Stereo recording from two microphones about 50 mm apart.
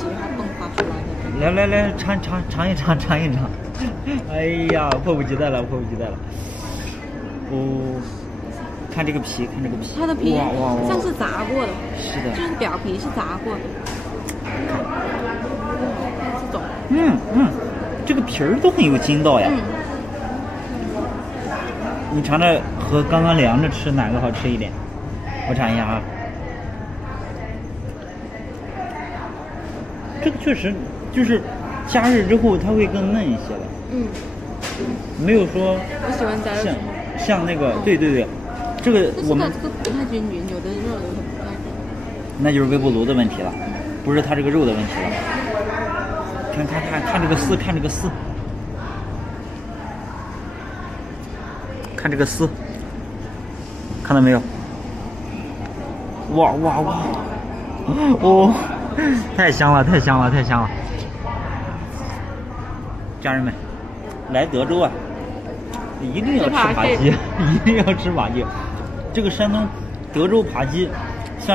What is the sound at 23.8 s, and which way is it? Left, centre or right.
Speech, centre.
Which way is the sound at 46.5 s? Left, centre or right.
Right.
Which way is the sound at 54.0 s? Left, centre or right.
Right.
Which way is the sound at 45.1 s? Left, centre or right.
Centre.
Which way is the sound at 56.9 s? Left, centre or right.
Right.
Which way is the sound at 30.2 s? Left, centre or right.
Right.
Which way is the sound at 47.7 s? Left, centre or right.
Right.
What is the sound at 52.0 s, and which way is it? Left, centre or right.
Speech, right.